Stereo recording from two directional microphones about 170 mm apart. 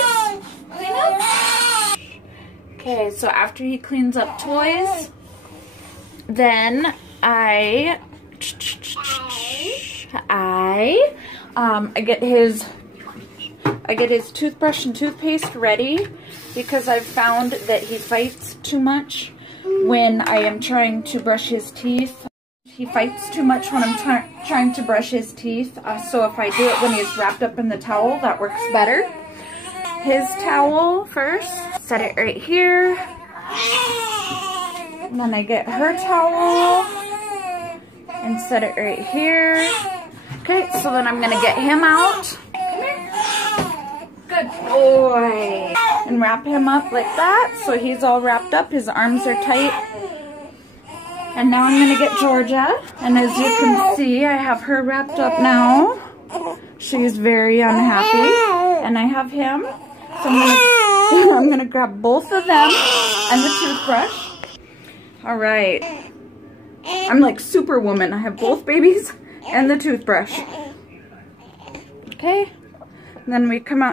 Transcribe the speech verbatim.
Clean up. Okay, so after he cleans up toys, then I, I, um, I get his, I get his toothbrush and toothpaste ready because I've found that he fights too much when I am trying to brush his teeth. He fights too much when I'm trying to brush his teeth, uh, so if I do it when he's wrapped up in the towel, that works better. His towel first, set it right here, and then I get her towel and set it right here. Okay, so then I'm going to get him out. Come here. Good boy. And wrap him up like that, so he's all wrapped up, his arms are tight. And now I'm going to get Georgia, and as you can see, I have her wrapped up now. She's very unhappy, and I have him. So I'm gonna, I'm gonna grab both of them and the toothbrush. All right. I'm like Superwoman. I have both babies and the toothbrush. Okay. And then we come out.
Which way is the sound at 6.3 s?
55° left (ahead or behind).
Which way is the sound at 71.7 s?
30° left (ahead or behind).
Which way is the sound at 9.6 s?
50° left (ahead or behind).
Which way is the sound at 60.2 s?
5° left (ahead or behind).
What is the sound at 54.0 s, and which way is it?
A woman's voice, 5° left (ahead or behind).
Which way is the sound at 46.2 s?
20° left (ahead or behind).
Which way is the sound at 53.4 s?
20° right (ahead or behind).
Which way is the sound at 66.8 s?
35° left (ahead or behind).